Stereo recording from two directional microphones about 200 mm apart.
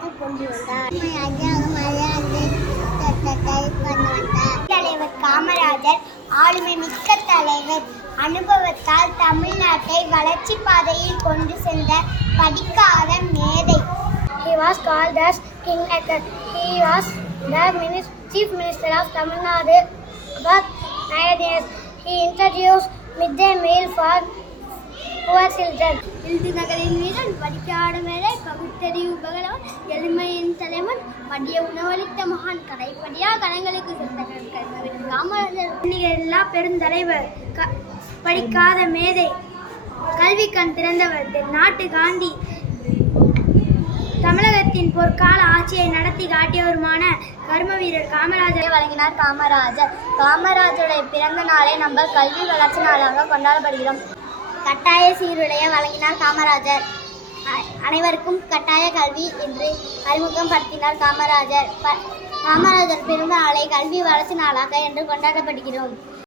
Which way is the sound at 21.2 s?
10° left (ahead or behind).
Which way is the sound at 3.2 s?
15° left (ahead or behind).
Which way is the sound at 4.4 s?
15° left (ahead or behind).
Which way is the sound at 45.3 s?
15° left (ahead or behind).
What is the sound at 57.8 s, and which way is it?
A woman's voice, 15° left (ahead or behind).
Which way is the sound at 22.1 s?
10° left (ahead or behind).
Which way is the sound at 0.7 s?
15° left (ahead or behind).